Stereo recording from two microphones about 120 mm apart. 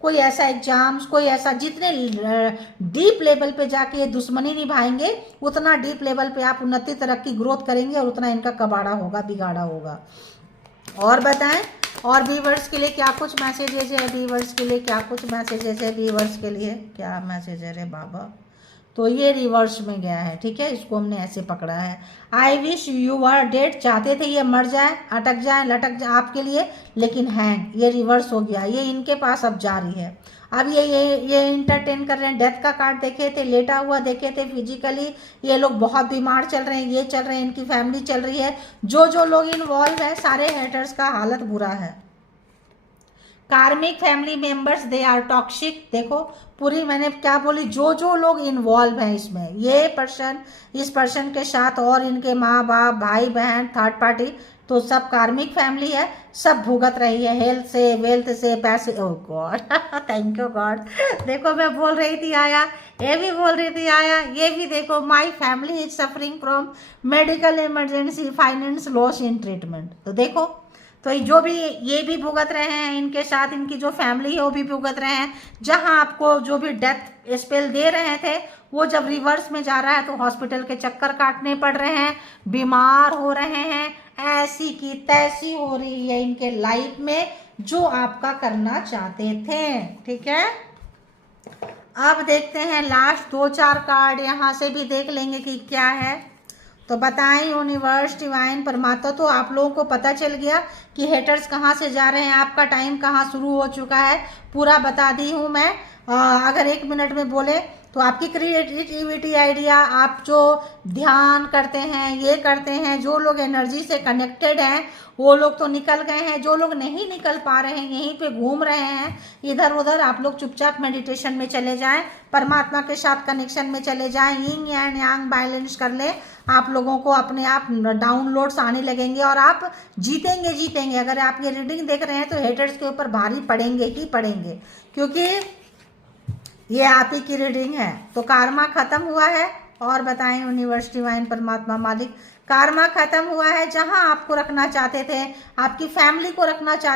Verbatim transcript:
कोई ऐसा एग्जाम्स, कोई ऐसा, जितने डीप लेवल पे जाके ये दुश्मनी निभाएंगे उतना डीप लेवल पे आप उन्नति, तरक्की, ग्रोथ करेंगे और उतना इनका कबाड़ा होगा, बिगाड़ा होगा। और बताएं, और व्यूअर्स के लिए क्या कुछ मैसेजेज है, व्यूअर्स के लिए क्या कुछ मैसेजेज है, व्यूअर्स के लिए क्या मैसेज है रे बाबा। तो ये रिवर्स में गया है, ठीक है, इसको हमने ऐसे पकड़ा है। I wish you are dead, चाहते थे ये मर जाए, अटक जाए, लटक जाए आपके लिए, लेकिन हैंग, ये रिवर्स हो गया, ये इनके पास अब जारी है। अब ये ये ये इंटरटेन कर रहे हैं, डेथ का कार्ड देखे थे, लेटा हुआ देखे थे, फिजिकली ये लोग बहुत बीमार चल रहे हैं, ये चल रहे हैं, इनकी फैमिली चल रही है, जो जो लोग इन्वॉल्व है सारे हेटर्स का हालत बुरा है। कार्मिक family members they are toxic, देखो पूरी मैंने क्या बोली, जो जो लोग इन्वॉल्व हैं इसमें, ये पर्सन, इस पर्सन के साथ और इनके माँ बाप, भाई बहन, थर्ड पार्टी, तो सब कार्मिक फैमिली है, सब भुगत रही है, हेल्थ से, वेल्थ से, पैसे, ओह गॉड, थैंक यू गॉड। देखो मैं बोल रही थी आया, ये भी बोल रही थी आया, ये भी देखो, my family is suffering from medical emergency, finance loss in treatment. तो देखो, तो जो भी ये भी भुगत रहे हैं, इनके साथ इनकी जो फैमिली है वो भी भुगत रहे हैं। जहां आपको जो भी डेथ स्पेल दे रहे थे वो जब रिवर्स में जा रहा है तो हॉस्पिटल के चक्कर काटने पड़ रहे हैं, बीमार हो रहे हैं, ऐसी की तैसी हो रही है इनके लाइफ में जो आपका करना चाहते थे, ठीक है। अब देखते हैं लास्ट दो चार कार्ड, यहाँ से भी देख लेंगे कि क्या है। तो बताएं यूनिवर्स, डिवाइन, परमात्मा, तो आप लोगों को पता चल गया कि हेटर्स कहाँ से जा रहे हैं, आपका टाइम कहाँ शुरू हो चुका है, पूरा बता दी हूँ मैं। आ, अगर एक मिनट में बोले तो आपकी क्रिएटिविटी, आइडिया, आप जो ध्यान करते हैं, ये करते हैं, जो लोग एनर्जी से कनेक्टेड हैं वो लोग तो निकल गए हैं, जो लोग नहीं निकल पा रहे हैं, यहीं पे घूम रहे हैं इधर उधर, आप लोग चुपचाप मेडिटेशन में चले जाएं, परमात्मा के साथ कनेक्शन में चले जाएं, यिंग एंड यांग बैलेंस कर लें, आप लोगों को अपने आप डाउनलोड्स आने लगेंगे और आप जीतेंगे जीतेंगे। अगर आप ये रीडिंग देख रहे हैं तो हेटर्स के ऊपर भारी पड़ेंगे ही पड़ेंगे, क्योंकि ये आप ही की रीडिंग है। तो कार्मा खत्म हुआ है, और बताएं यूनिवर्स, डिवाइन, परमात्मा, मालिक, कार्मा खत्म हुआ है। जहां आपको रखना चाहते थे, आपकी फैमिली को रखना चाहते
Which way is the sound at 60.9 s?
15° left (ahead or behind).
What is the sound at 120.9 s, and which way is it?
A woman's voice, 25° left (ahead or behind).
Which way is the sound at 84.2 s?
15° left (ahead or behind).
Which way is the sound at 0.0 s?
35° left (ahead or behind).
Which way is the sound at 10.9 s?
25° left (ahead or behind).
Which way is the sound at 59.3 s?
5° right (ahead or behind).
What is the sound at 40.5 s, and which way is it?
A woman's voice, 30° left (ahead or behind).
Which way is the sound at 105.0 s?
35° left (ahead or behind).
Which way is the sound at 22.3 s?
50° left (ahead or behind).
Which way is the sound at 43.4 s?
50° left (ahead or behind).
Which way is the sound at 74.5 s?
Centre (ahead or behind).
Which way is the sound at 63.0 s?
15° left (ahead or behind).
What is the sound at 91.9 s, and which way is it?
A woman's voice, 30° left (ahead or behind).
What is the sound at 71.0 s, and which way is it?
A woman's voice, 15° left (ahead or behind).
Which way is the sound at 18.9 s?
40° left (ahead or behind).